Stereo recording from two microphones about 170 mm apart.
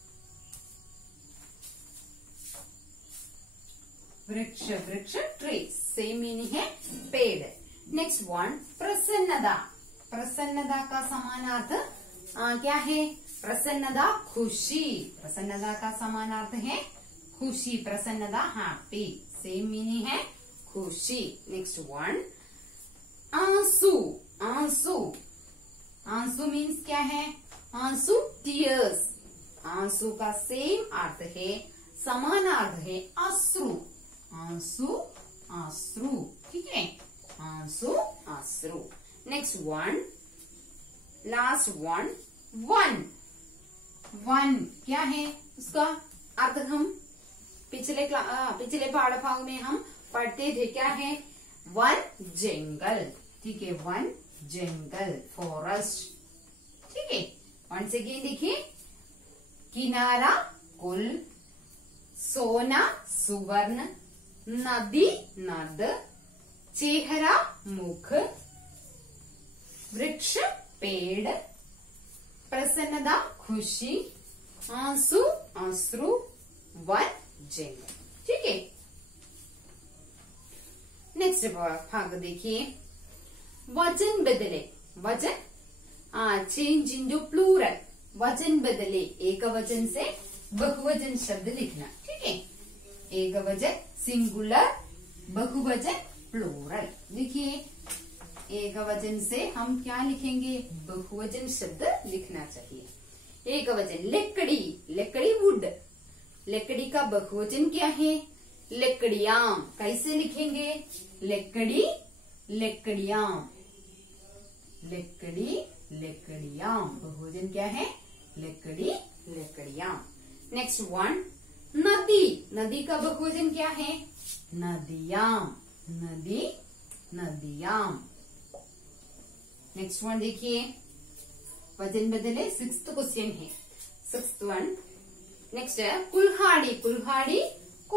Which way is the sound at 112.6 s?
5° right (ahead or behind).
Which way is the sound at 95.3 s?
Centre (ahead or behind).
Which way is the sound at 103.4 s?
10° right (ahead or behind).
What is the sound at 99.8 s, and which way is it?
A woman's voice, centre (ahead or behind).